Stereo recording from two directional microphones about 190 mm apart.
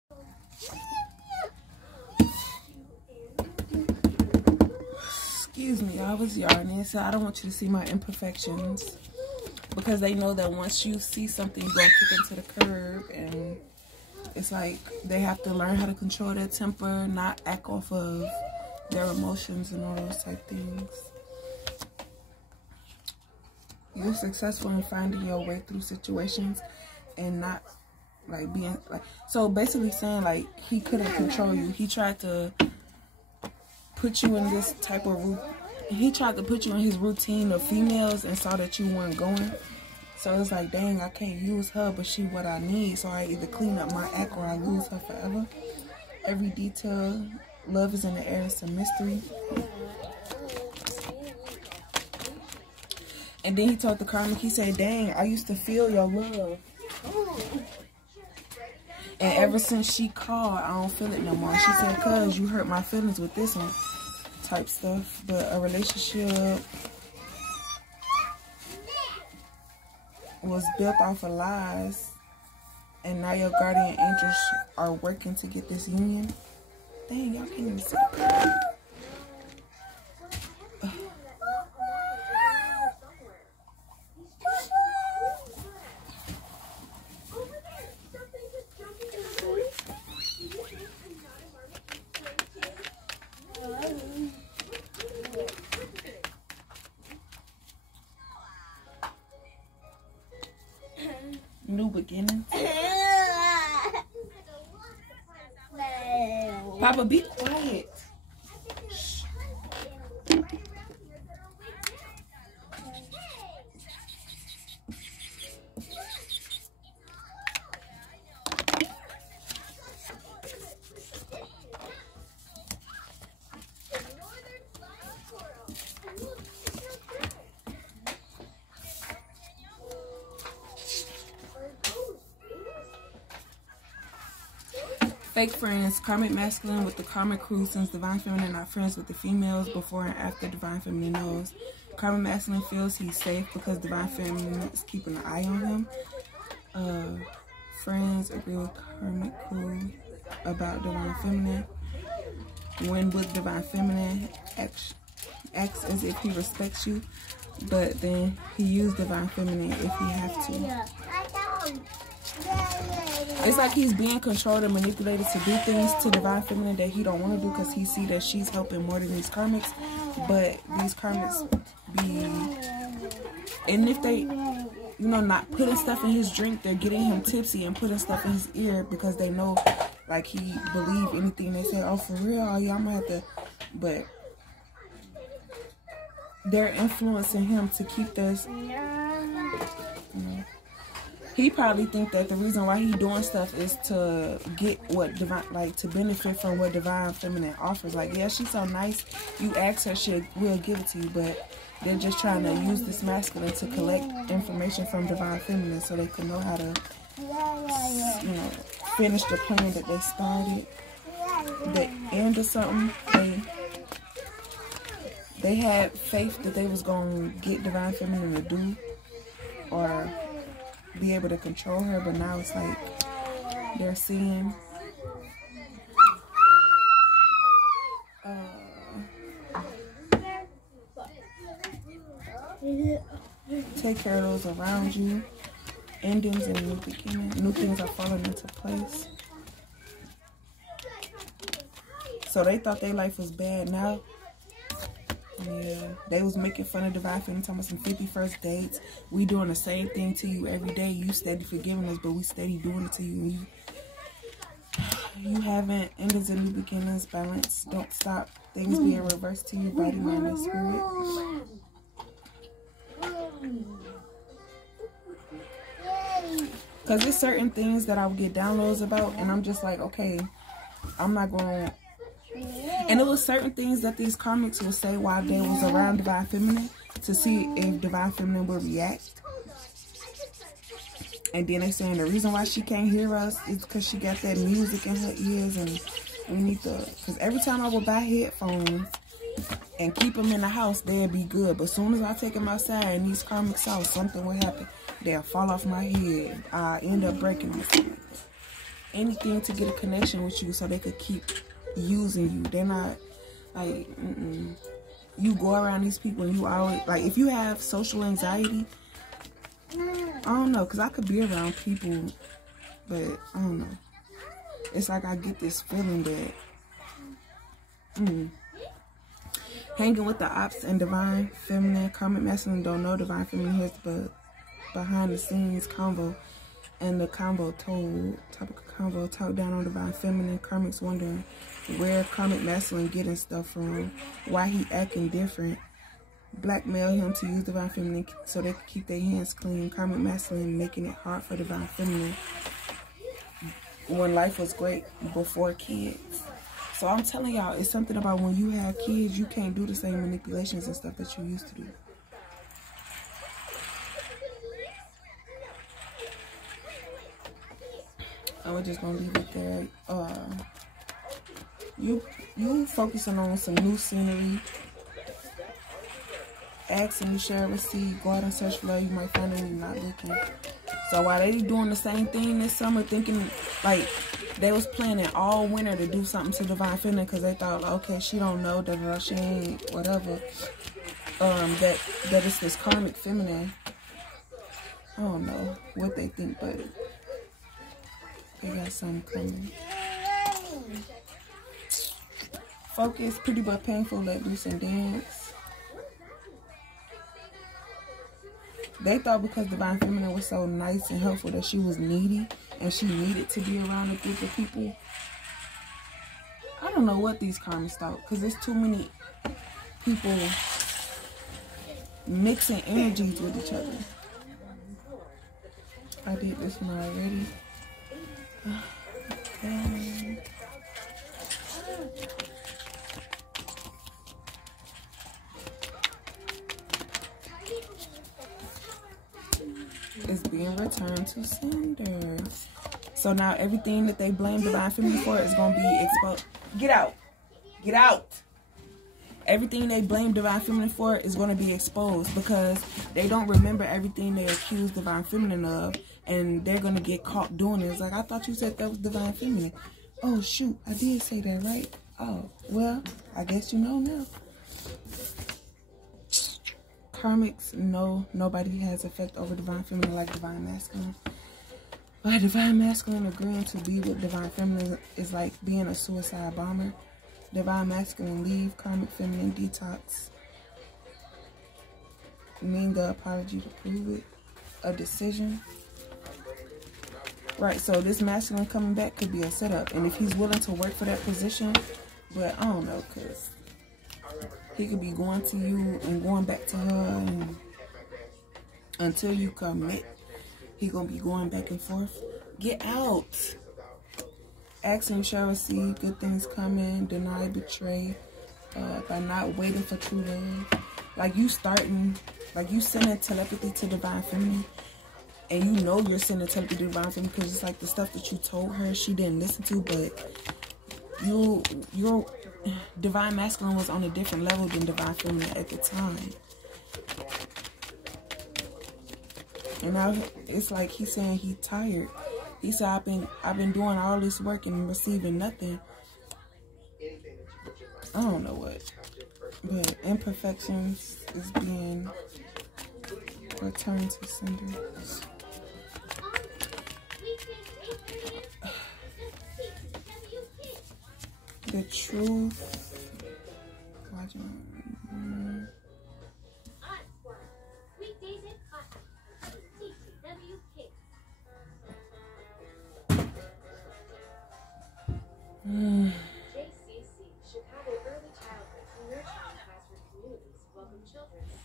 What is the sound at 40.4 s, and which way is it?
Speech, 30° left (ahead or behind).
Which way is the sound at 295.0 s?
25° left (ahead or behind).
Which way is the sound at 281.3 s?
20° left (ahead or behind).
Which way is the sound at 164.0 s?
30° left (ahead or behind).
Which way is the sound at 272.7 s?
30° left (ahead or behind).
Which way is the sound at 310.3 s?
20° left (ahead or behind).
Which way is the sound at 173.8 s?
20° left (ahead or behind).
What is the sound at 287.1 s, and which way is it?
Speech, 25° left (ahead or behind).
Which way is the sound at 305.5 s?
25° left (ahead or behind).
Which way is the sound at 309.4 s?
Centre (ahead or behind).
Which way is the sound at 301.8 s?
20° left (ahead or behind).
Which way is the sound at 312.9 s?
20° left (ahead or behind).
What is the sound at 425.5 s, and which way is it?
Typewriter, centre (ahead or behind).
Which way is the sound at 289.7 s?
30° left (ahead or behind).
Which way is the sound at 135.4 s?
15° left (ahead or behind).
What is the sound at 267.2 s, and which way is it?
A woman's voice, 30° left (ahead or behind).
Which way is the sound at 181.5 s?
30° left (ahead or behind).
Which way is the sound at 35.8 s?
25° left (ahead or behind).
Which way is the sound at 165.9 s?
25° left (ahead or behind).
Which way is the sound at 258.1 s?
25° left (ahead or behind).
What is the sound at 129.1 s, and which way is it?
Music, 10° left (ahead or behind).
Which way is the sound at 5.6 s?
25° left (ahead or behind).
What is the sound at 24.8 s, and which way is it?
Speech, 20° left (ahead or behind).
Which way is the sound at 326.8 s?
20° left (ahead or behind).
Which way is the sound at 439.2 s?
35° left (ahead or behind).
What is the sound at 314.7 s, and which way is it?
A woman's voice, 20° left (ahead or behind).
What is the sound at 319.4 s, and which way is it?
A woman's voice, 20° left (ahead or behind).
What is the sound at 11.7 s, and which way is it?
Speech, 55° left (ahead or behind).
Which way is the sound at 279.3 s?
10° left (ahead or behind).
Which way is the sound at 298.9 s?
25° left (ahead or behind).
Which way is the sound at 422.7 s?
Centre (ahead or behind).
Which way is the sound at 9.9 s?
25° left (ahead or behind).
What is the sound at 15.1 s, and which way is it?
Speech, 25° left (ahead or behind).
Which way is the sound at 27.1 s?
25° left (ahead or behind).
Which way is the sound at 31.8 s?
30° left (ahead or behind).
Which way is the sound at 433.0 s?
30° left (ahead or behind).